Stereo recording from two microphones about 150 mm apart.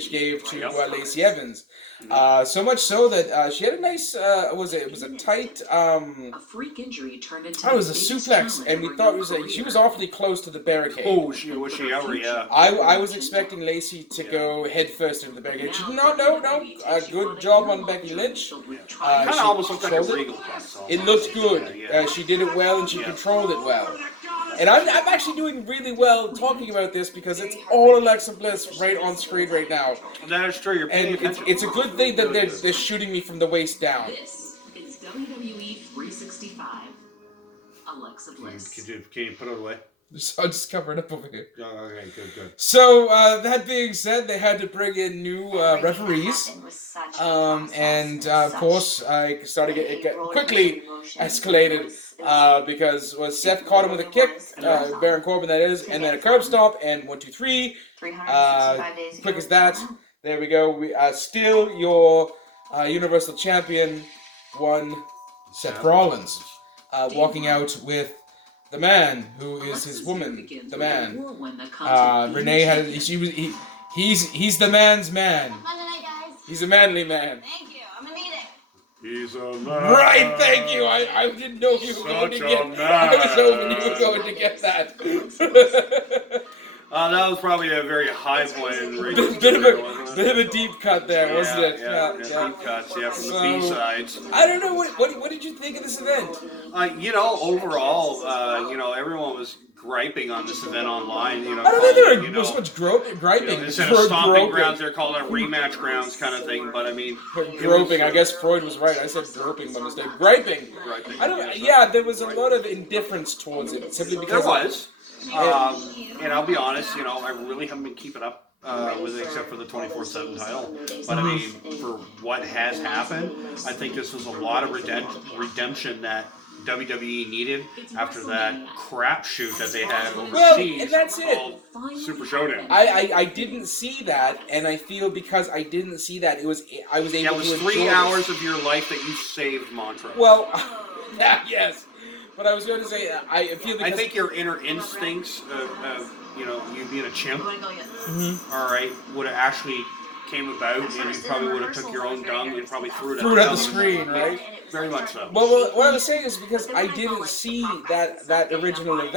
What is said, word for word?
gave to uh, Lacey Evans. Uh, so much so that uh, she had a nice, uh, was it, it was a tight, um, a freak injury turned into oh, it was a suplex, and we thought it was a, she was awfully close to the barricade. Oh, she was she over, yeah. I, I was expecting Lacey to yeah. go head first into the barricade. She did not, no, no, a good job on Becky Lynch. Uh, kind of almost looked like a regal pass. It looked good. Yeah, yeah. Uh, she did it well, and she yeah. controlled it well. And I'm, I'm actually doing really well talking about this because it's all Alexa Bliss right on screen right now. That is true. You're paying and it's, it's a good thing that they're, they're shooting me from the waist down. This is W W E three sixty-five. Alexa Bliss. Can you, can you put it away? I'll just cover it up over here. Oh, okay, good, good. So, uh, that being said, they had to bring in new uh, referees. Um, and, uh, of course, I started to get, it get quickly escalated uh, because was Seth caught him with a kick, uh, Baron Corbin that is, and then a curb stomp, and one, two, three. Uh, quick as that. There we go. We uh, still your uh, Universal Champion, one Seth Rollins, uh, walking out with the man who is his woman, the man. Uh, Renee had she was he, he's he's the man's man. He's a manly man. Thank you. I'm gonna need it. He's a man. Right, thank you. I, I didn't know you were going to get. Man. I was hoping you were going to get that. Uh, that was probably a very high point. bit, bit, of a, bit of a deep cut there, yeah, wasn't it? Yeah, yeah, yeah. Deep cuts, yeah, from so, the B-sides. I don't know, what, what what did you think of this event? Uh, you know, overall, uh, you know, everyone was griping on this event online. You know, I don't think there was so much gro- griping. You know, instead of stomping groping. grounds, they're calling it rematch grounds kind of thing. But I mean, groping. Was, I guess Freud was right. I said groping by mistake. Griping. griping. I don't. Yeah, there was a lot of indifference towards it, simply because there was. Um, and I'll be honest, you know, I really haven't been keeping up uh, with it except for the twenty-four seven title. But I mean, for what has happened, I think this was a lot of redemp- redemption that W W E needed after that crap shoot that they had overseas. Well, and that's it. Super Showdown. I, I I didn't see that, and I feel because I didn't see that, it was I was able to. That was to three hours it. of your life that you saved, Mantra. Well, yeah, yes. But I was going to say, I feel because I think your inner instincts of, of you know, you being a chimp, mm-hmm. all right, would have actually came about, and you probably would have took your own dung and probably threw it at, threw it at the screen, right? Very much so. Well, well, what I was saying is because I didn't see that, that original event.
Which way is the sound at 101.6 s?
40° left (ahead or behind).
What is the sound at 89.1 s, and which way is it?
A man's voice, 45° left (ahead or behind).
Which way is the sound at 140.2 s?
45° left (ahead or behind).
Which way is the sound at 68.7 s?
45° left (ahead or behind).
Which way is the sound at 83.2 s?
50° left (ahead or behind).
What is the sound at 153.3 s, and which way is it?
A man's voice, 45° left (ahead or behind).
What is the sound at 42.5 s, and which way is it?
A man's voice, 40° left (ahead or behind).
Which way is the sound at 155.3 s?
45° left (ahead or behind).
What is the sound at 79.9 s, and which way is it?
A man's voice, 45° left (ahead or behind).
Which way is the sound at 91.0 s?
50° left (ahead or behind).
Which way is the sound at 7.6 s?
45° left (ahead or behind).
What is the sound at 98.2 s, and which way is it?
Speech, centre (ahead or behind).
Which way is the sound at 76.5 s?
45° left (ahead or behind).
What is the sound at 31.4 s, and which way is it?
A man's voice, 45° left (ahead or behind).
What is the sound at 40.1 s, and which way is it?
A man's voice, 45° left (ahead or behind).